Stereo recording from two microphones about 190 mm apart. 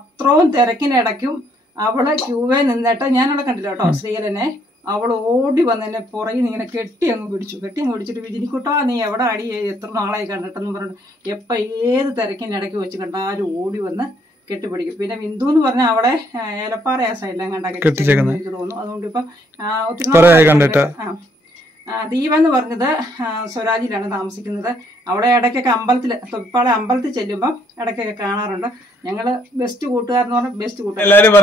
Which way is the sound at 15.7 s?
20° right (ahead or behind).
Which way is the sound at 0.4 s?
20° right (ahead or behind).